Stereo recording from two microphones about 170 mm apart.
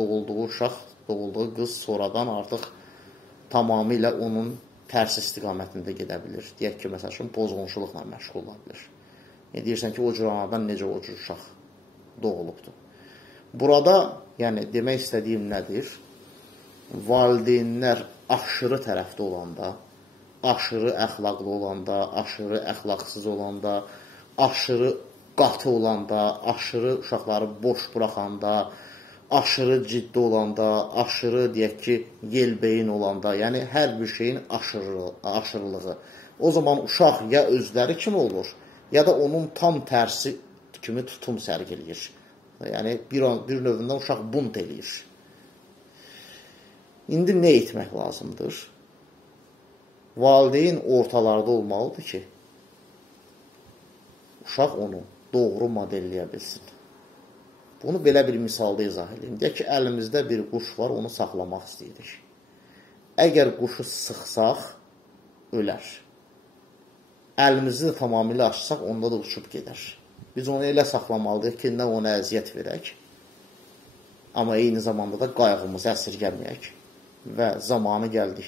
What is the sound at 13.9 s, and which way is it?
A man's voice, 55° left (ahead or behind).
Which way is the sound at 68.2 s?
20° right (ahead or behind).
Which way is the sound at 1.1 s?
20° right (ahead or behind).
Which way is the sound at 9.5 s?
55° left (ahead or behind).